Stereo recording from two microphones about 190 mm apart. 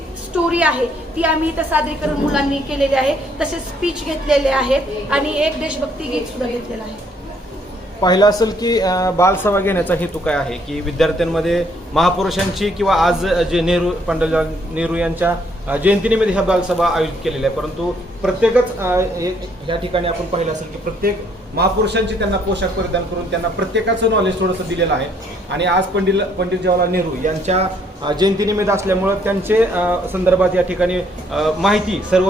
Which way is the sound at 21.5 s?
65° right (ahead or behind).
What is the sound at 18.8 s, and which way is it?
A man's voice, 15° right (ahead or behind).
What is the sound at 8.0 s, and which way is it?
Speech, 20° left (ahead or behind).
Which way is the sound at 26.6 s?
55° right (ahead or behind).